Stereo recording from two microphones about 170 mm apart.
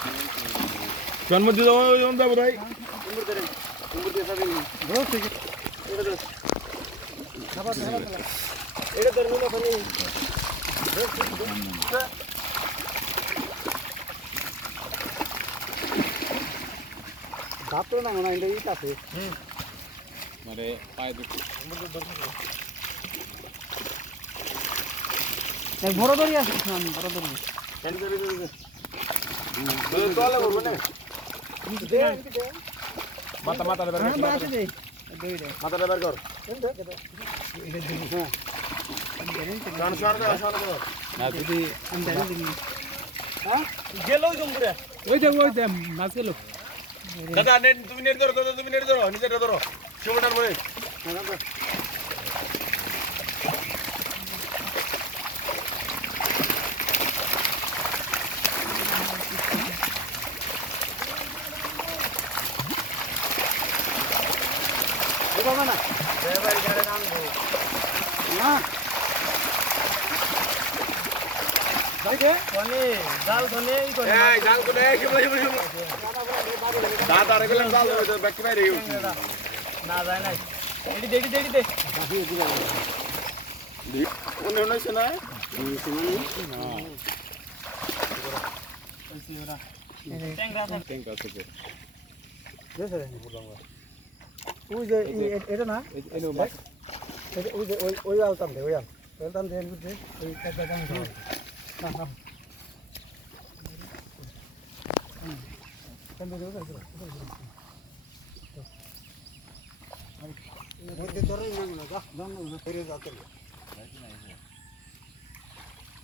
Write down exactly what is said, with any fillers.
জন্মদিন যেমন যাবো ভাই এটা ধরবো না পানি ভাবতো না মনে হয় ইট আছে মানে পায়ে দুটো এক বড় দড়ি আছে আমি বড় দড়ি কেন করে দিবে তোলে বলবো না দে দে মাথা মাথা বের কর মাথা দে মাথা বের কর এটা দে হ্যাঁ গান সার দে সার দে না যদি আন্দাজ দিবি হ্যাঁ গেল ওই জঙ্গরে ওই দে ওই দে মাছ গেল দাদা নেট তুমি নেট ধরো দাদা তুমি নেট ধরো নিচেটা ধরো সুমটার পরে বাবা না ড্রাইভার গাড়ি নামবো না যাইতে কোনে জাল ধনে এই কোনে এই জাল কোনে কি বলি বলি দাদা রে গেলেন জাল ধরে ব্যাক বাইরে না যায় না এডি দেডি দেডি দে কাফি দিবা দি কোনে নইছে না দি শুনি না ওইসি ওরা টেঙ্গা টেঙ্গা থেকে দেছে নি বলবা ওই যে এটা না এই নো বাস ওই যে ওই ওই আলতাম দে ওই আল আলতাম দে বুঝে ওই কাটা দাম দাও না না হুম কেন দেবো কাছে ওই যে ধরে না না দাম না ফেরে যাতে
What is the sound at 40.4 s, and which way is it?
Speech, 30° left (ahead or behind).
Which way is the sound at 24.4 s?
45° left (ahead or behind).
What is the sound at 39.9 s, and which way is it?
Speech, 45° left (ahead or behind).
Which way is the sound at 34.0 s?
50° right (ahead or behind).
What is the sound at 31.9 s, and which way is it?
Speech, 40° right (ahead or behind).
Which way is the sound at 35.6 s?
30° left (ahead or behind).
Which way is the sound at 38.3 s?
35° left (ahead or behind).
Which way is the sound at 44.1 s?
20° right (ahead or behind).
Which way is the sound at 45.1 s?
40° right (ahead or behind).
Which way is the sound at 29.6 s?
20° left (ahead or behind).